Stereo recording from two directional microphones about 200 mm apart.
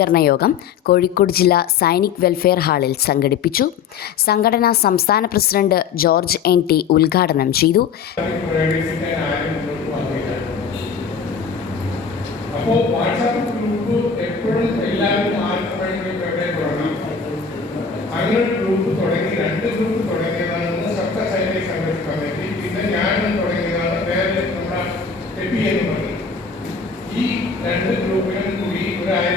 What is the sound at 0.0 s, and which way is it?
Speech, 50° left (ahead or behind).